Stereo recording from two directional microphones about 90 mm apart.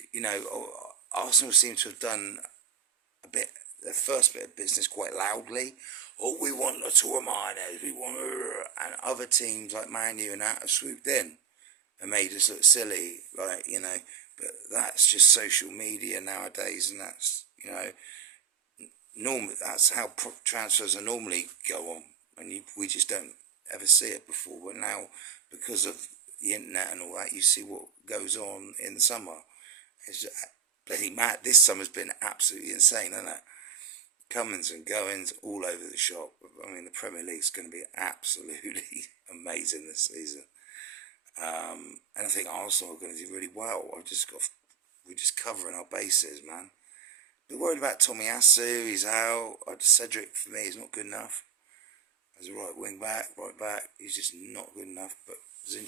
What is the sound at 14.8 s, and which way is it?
Speech, 45° left (ahead or behind).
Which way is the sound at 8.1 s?
30° left (ahead or behind).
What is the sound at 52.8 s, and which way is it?
Speech, 45° left (ahead or behind).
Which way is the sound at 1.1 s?
50° left (ahead or behind).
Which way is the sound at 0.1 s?
40° left (ahead or behind).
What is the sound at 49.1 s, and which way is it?
Speech, 30° left (ahead or behind).